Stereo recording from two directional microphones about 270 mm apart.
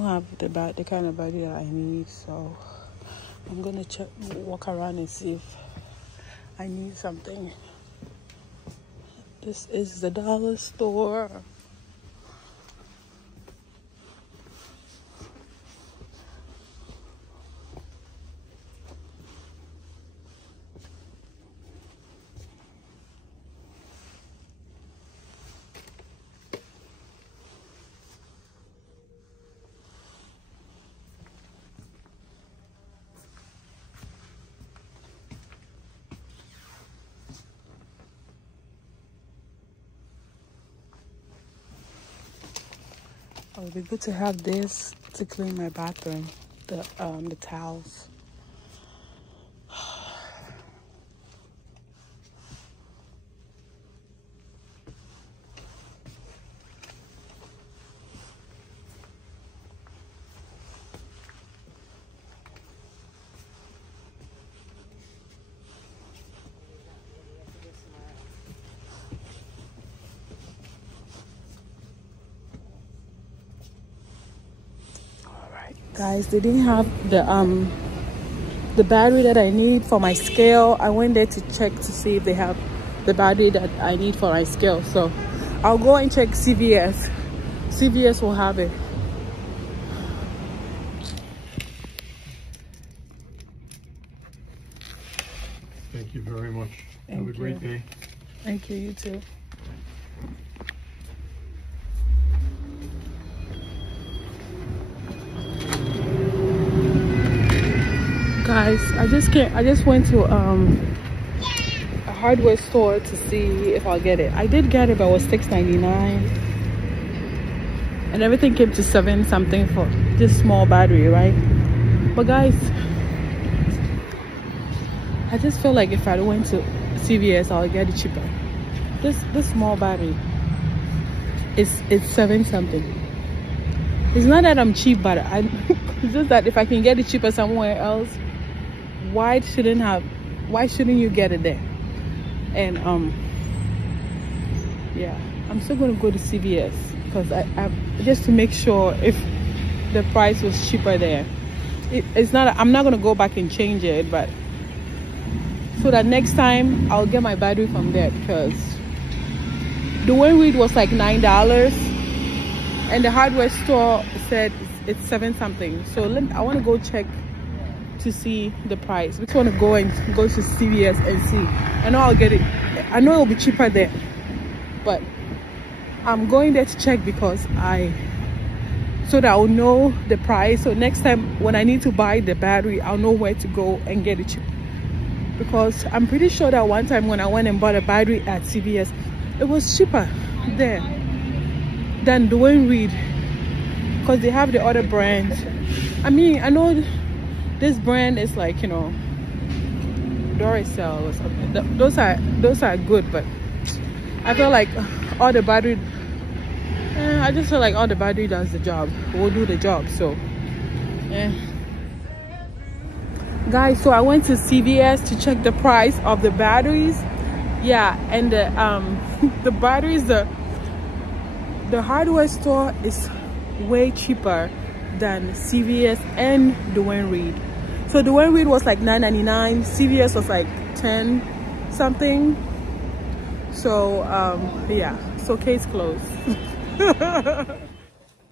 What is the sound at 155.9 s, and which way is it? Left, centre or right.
Speech, centre.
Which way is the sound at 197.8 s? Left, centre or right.
Centre.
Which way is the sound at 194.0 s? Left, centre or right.
Centre.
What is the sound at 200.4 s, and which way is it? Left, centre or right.
Speech, centre.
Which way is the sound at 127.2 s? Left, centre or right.
Centre.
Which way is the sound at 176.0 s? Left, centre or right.
Centre.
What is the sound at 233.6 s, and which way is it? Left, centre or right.
Speech, centre.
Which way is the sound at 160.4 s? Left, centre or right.
Centre.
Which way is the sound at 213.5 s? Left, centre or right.
Centre.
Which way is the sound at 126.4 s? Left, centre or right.
Centre.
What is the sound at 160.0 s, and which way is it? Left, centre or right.
Speech, centre.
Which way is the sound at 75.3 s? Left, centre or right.
Centre.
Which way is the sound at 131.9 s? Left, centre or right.
Centre.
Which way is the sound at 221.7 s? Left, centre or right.
Centre.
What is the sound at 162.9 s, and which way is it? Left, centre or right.
Speech, centre.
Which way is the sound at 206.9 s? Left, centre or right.
Centre.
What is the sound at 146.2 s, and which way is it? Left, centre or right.
Speech, centre.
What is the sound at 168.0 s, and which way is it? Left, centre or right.
Speech, centre.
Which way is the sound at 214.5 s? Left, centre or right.
Centre.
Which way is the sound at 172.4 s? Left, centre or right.
Centre.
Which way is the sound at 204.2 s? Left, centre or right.
Centre.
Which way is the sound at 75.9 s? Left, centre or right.
Centre.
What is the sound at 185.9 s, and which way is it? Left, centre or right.
Speech, centre.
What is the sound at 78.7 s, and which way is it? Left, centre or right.
Speech, centre.